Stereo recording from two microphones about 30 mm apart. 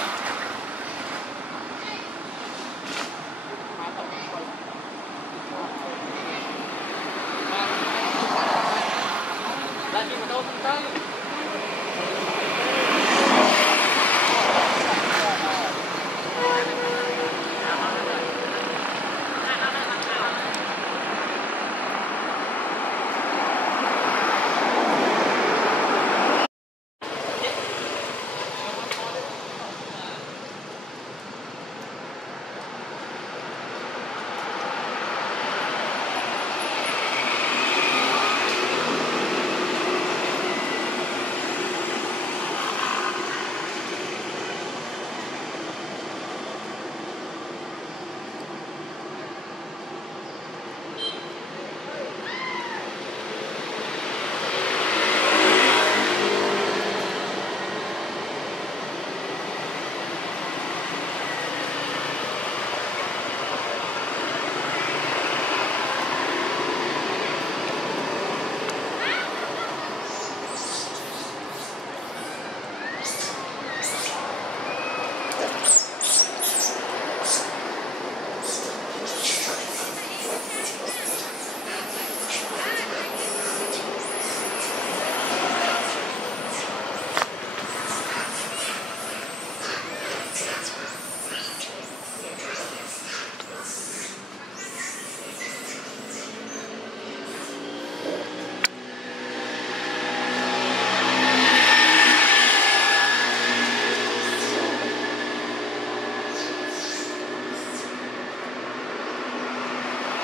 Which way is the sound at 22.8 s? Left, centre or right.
Left.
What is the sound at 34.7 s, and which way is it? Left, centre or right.
Vehicle, left.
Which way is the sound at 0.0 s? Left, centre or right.
Right.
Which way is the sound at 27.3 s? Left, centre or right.
Left.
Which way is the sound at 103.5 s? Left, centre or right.
Centre.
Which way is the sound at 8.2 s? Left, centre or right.
Left.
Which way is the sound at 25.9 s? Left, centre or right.
Left.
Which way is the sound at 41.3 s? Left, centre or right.
Left.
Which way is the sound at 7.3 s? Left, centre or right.
Left.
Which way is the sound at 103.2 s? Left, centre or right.
Left.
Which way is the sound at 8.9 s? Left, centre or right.
Right.